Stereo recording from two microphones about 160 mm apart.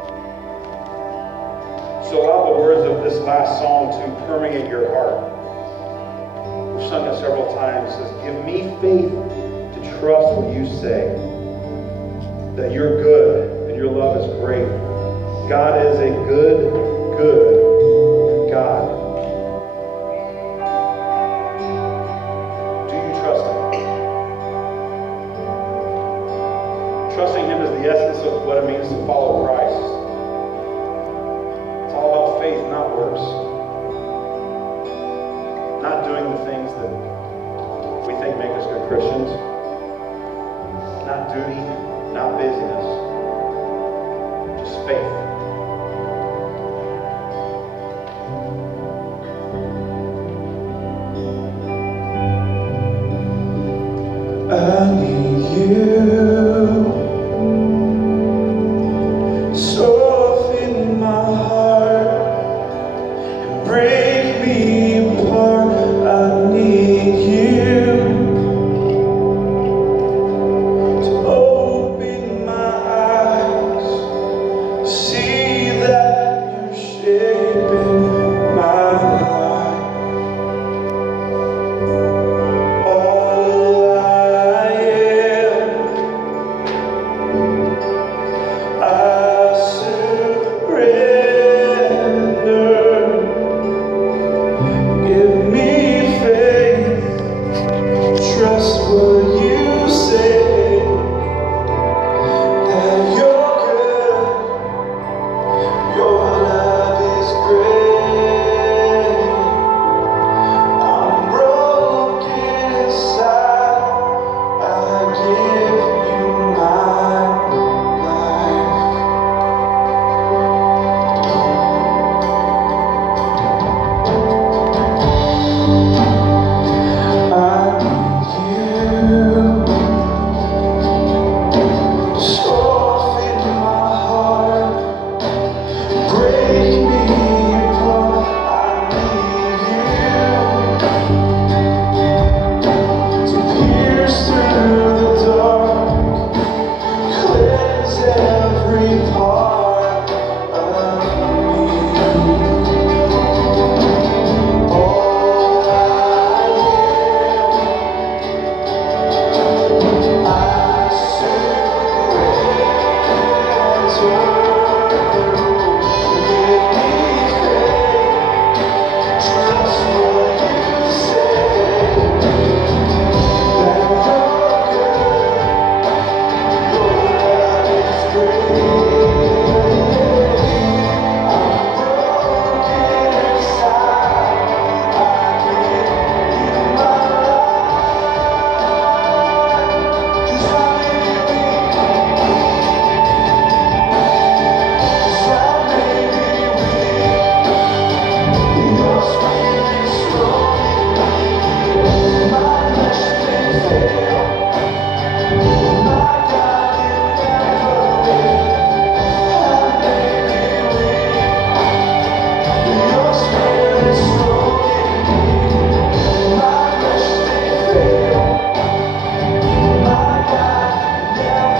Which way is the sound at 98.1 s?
25° left (ahead or behind).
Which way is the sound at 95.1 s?
10° left (ahead or behind).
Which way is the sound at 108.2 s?
35° left (ahead or behind).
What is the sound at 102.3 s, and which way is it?
Music, 30° left (ahead or behind).